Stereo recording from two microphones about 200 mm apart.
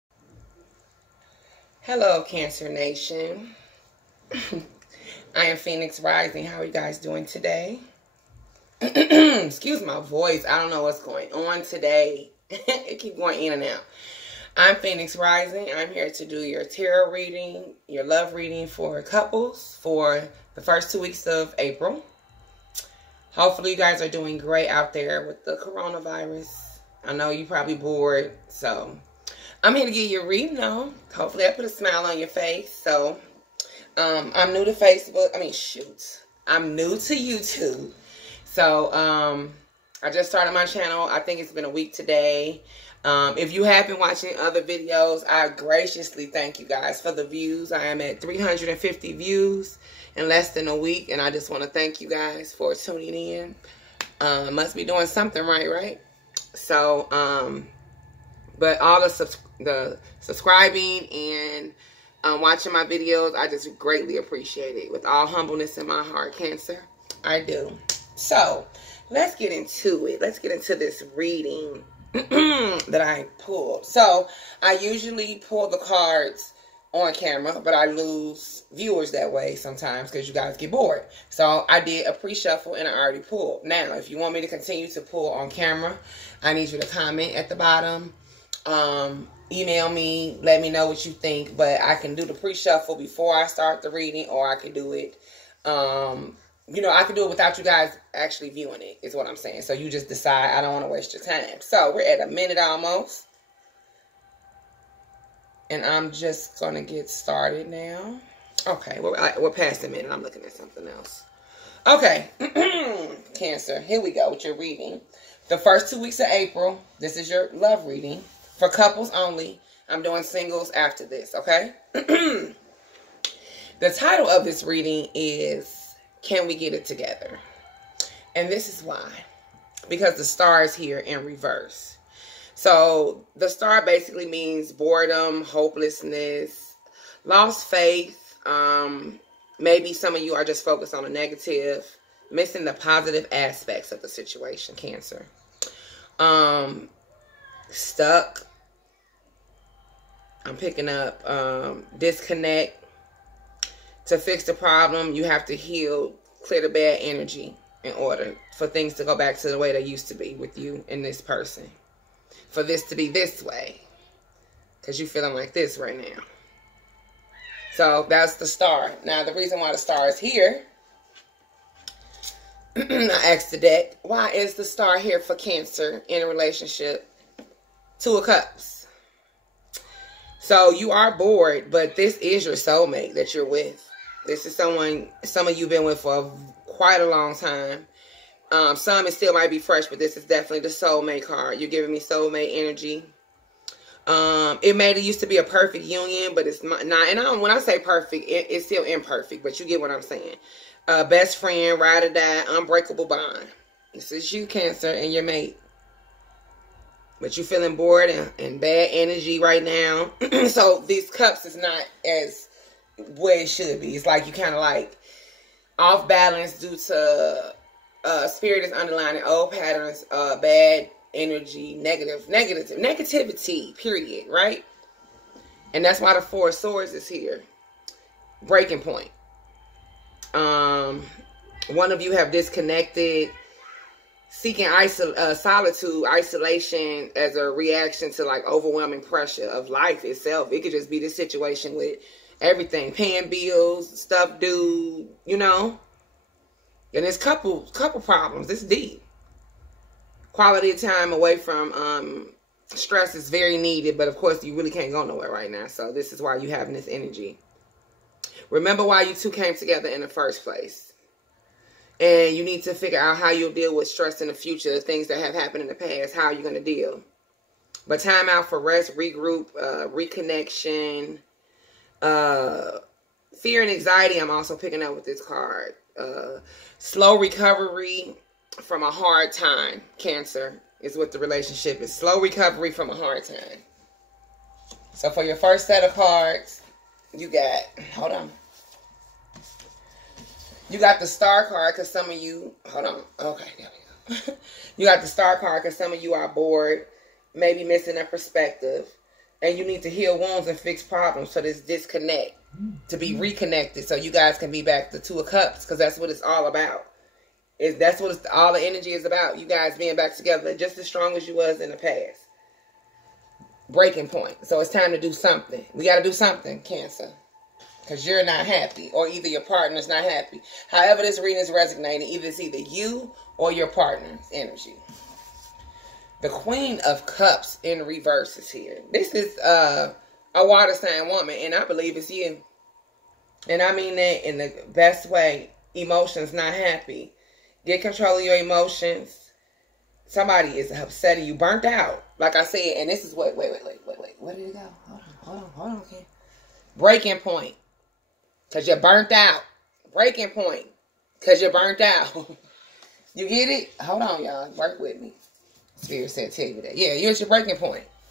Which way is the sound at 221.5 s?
35° right (ahead or behind).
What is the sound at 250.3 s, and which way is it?
Speech, 70° right (ahead or behind).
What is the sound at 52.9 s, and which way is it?
Speech, 35° right (ahead or behind).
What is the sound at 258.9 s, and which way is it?
Speech, 75° right (ahead or behind).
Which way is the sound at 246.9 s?
70° right (ahead or behind).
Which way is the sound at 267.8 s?
70° right (ahead or behind).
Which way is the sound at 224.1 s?
35° right (ahead or behind).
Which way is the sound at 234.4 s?
70° right (ahead or behind).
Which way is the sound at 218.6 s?
65° right (ahead or behind).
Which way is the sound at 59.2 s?
75° right (ahead or behind).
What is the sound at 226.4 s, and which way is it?
Speech, 70° right (ahead or behind).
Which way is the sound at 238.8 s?
70° right (ahead or behind).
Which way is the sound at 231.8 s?
70° right (ahead or behind).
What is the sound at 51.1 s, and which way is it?
Speech, 75° right (ahead or behind).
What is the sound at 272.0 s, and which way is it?
Speech, 70° right (ahead or behind).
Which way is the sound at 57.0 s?
85° right.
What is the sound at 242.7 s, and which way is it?
Speech, 70° right (ahead or behind).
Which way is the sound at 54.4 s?
35° right (ahead or behind).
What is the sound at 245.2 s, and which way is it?
Speech, 70° right (ahead or behind).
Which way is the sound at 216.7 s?
65° right (ahead or behind).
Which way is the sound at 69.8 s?
70° right (ahead or behind).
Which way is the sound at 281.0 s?
70° right (ahead or behind).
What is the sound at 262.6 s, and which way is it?
Speech, 75° right (ahead or behind).